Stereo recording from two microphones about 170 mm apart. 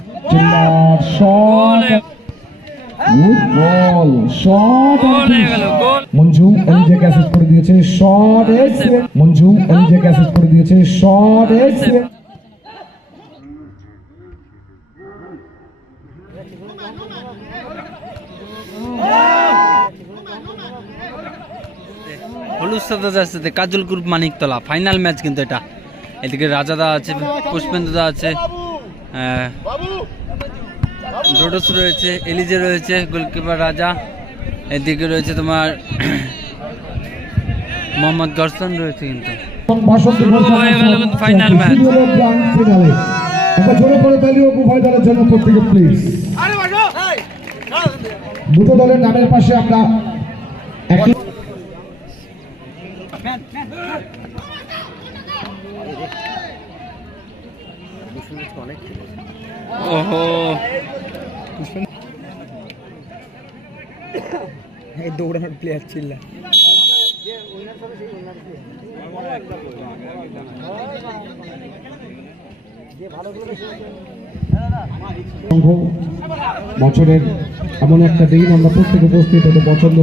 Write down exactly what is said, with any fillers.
Manju এলজে cassette করে দিয়েছে shot excellent Manju এলজে cassette করে দিয়েছে শট এক্সেলেন্ট হলুদ সাদা যাচ্ছে কাজল গ্রুপ মানিকতলা ফাইনাল ম্যাচ কিন্তু এটা এদিকে রাজাদা আছে পুষ্পেন্দুদা আছে ডোডোস রয়েছে এলিজে রয়েছে গোলকিপার রাজা এদিকে রয়েছে তোমার মোহাম্মদ গর্সন রয়েছে কিন্তু শুরু হয়ে গেল ফাইনাল ম্যাচ জোরে করে তালি ওকু ফাইনালের জন্য প্রত্যেকে প্লিজ দুটো দলের নামের পাশে আমরা একই ওহো এই দৌড়ানোর প্লেয়ার ছিল বছরের এমন একটা দিন আমরা প্রত্যেকে উপস্থিত হতে পছন্দ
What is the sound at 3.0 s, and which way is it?
Speech, 70° right (ahead or behind).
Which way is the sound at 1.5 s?
10° right (ahead or behind).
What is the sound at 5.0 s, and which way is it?
A man's voice, 10° right (ahead or behind).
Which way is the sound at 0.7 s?
40° right (ahead or behind).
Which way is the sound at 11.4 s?
15° right (ahead or behind).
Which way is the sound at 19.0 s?
50° right (ahead or behind).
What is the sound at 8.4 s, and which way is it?
A man's voice, 15° right (ahead or behind).